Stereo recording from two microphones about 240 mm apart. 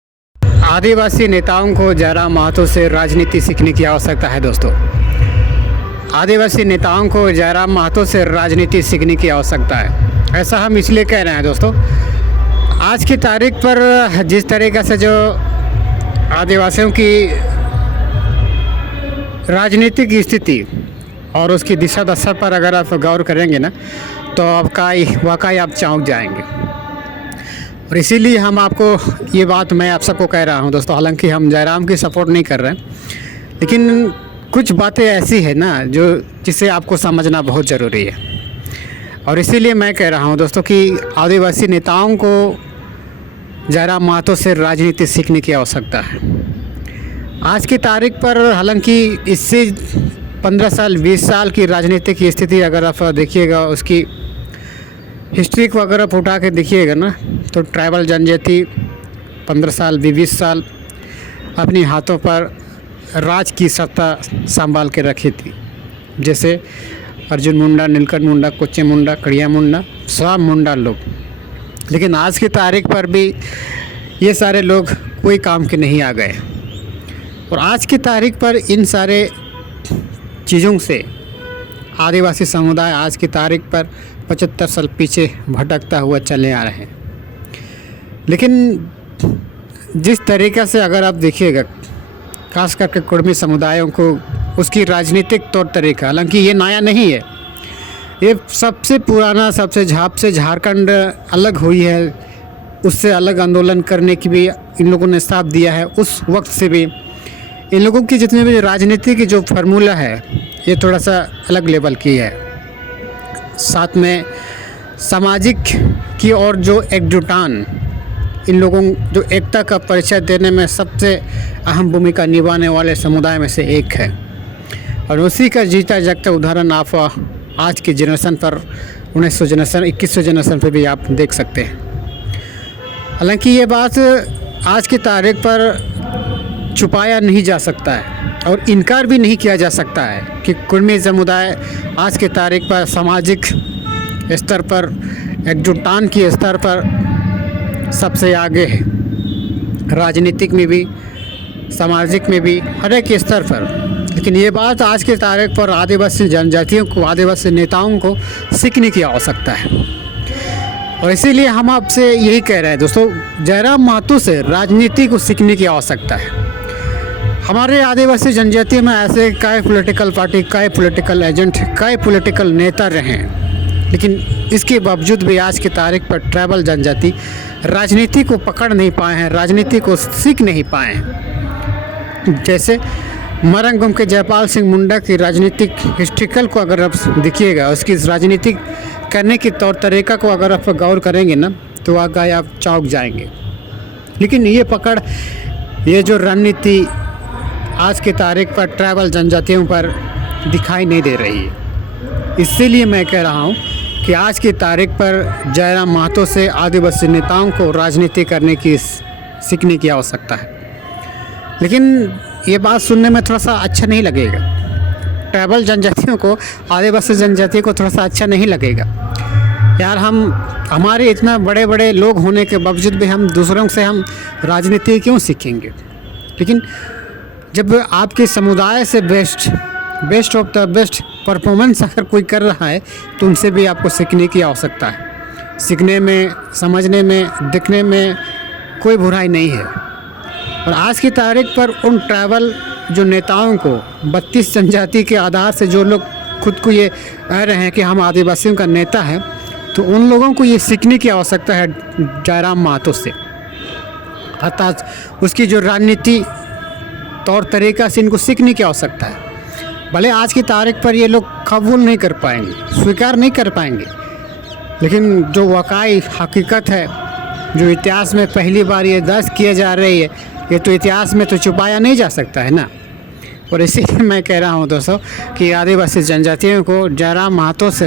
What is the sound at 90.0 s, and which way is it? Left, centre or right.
Speech, right.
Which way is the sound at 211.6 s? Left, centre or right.
Right.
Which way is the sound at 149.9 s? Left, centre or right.
Right.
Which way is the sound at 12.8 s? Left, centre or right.
Right.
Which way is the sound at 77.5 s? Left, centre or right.
Right.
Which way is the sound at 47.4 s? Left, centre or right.
Right.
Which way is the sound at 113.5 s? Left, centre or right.
Right.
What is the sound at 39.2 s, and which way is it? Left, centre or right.
A man's voice, right.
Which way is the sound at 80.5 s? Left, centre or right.
Right.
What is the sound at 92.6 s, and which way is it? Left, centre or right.
Speech, right.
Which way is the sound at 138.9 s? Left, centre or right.
Right.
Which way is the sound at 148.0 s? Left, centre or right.
Right.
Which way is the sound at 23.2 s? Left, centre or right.
Right.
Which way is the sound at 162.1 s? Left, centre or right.
Right.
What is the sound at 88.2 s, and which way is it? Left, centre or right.
Speech, right.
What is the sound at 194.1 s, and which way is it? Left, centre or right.
A man's voice, right.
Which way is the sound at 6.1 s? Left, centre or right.
Right.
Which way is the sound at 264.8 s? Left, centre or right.
Right.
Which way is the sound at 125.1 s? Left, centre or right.
Right.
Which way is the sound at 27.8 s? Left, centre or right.
Right.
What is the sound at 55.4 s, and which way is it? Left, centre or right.
Speech, right.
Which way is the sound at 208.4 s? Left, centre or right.
Right.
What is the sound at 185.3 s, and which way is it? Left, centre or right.
A man's voice, right.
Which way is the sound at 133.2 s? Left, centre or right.
Right.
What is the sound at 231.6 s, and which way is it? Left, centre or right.
Speech, right.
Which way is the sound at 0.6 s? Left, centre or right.
Right.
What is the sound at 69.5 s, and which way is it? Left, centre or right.
Speech, right.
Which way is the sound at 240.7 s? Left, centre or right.
Right.